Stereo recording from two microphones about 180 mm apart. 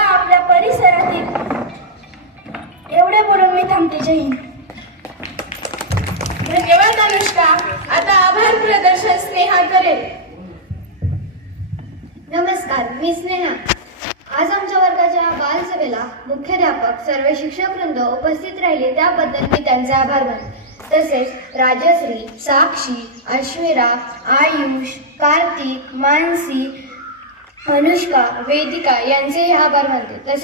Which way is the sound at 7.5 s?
35° right (ahead or behind).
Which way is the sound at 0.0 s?
65° right (ahead or behind).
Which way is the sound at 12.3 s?
30° right (ahead or behind).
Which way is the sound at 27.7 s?
60° right (ahead or behind).